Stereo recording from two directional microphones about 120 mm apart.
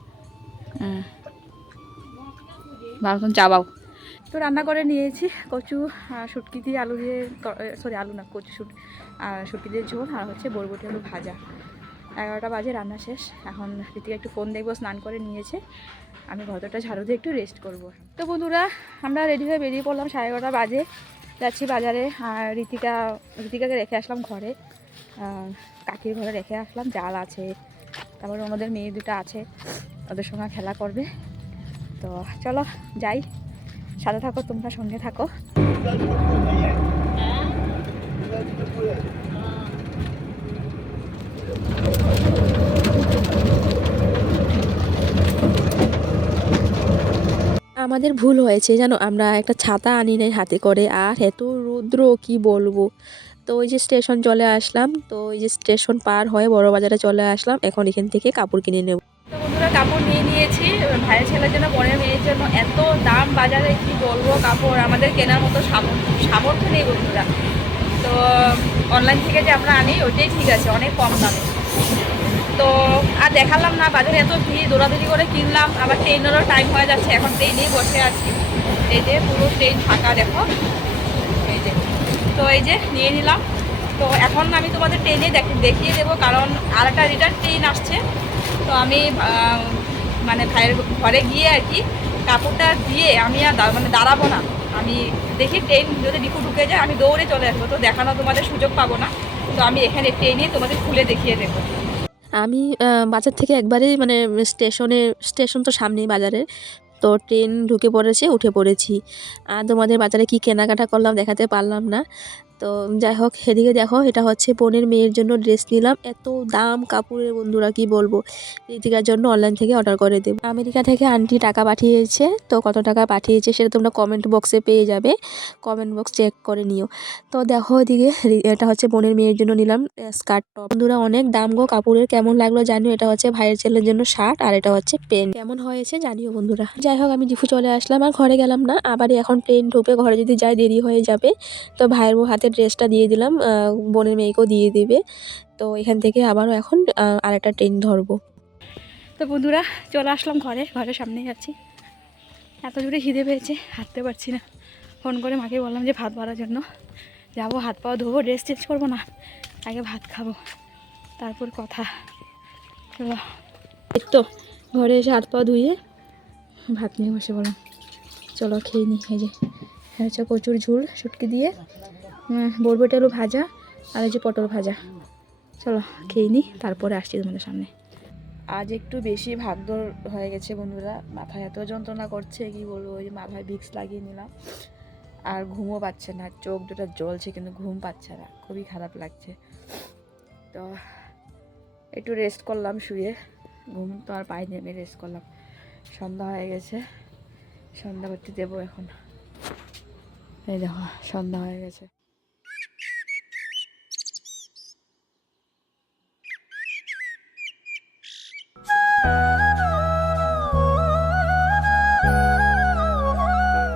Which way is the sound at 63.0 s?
5° right (ahead or behind).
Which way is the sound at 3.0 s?
15° right (ahead or behind).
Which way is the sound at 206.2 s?
Centre (ahead or behind).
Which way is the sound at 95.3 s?
5° right (ahead or behind).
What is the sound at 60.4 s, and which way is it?
Speech, 10° right (ahead or behind).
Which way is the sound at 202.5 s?
Centre (ahead or behind).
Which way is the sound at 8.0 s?
5° right (ahead or behind).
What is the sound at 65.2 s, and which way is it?
Speech, 5° right (ahead or behind).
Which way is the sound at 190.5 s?
20° right (ahead or behind).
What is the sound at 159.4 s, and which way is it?
Speech, 5° right (ahead or behind).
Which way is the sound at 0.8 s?
10° right (ahead or behind).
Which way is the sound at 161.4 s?
5° right (ahead or behind).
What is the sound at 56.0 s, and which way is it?
Speech, 35° right (ahead or behind).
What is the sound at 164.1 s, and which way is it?
A woman's voice, 55° right (ahead or behind).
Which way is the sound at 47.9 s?
35° right (ahead or behind).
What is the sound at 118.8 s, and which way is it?
A woman's voice, 35° right (ahead or behind).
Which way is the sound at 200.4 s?
30° left (ahead or behind).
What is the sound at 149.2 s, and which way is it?
A woman's voice, 5° right (ahead or behind).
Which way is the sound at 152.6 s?
Centre (ahead or behind).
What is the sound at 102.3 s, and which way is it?
Speech, 35° right (ahead or behind).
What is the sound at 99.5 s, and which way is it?
Speech, 10° right (ahead or behind).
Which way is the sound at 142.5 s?
45° right (ahead or behind).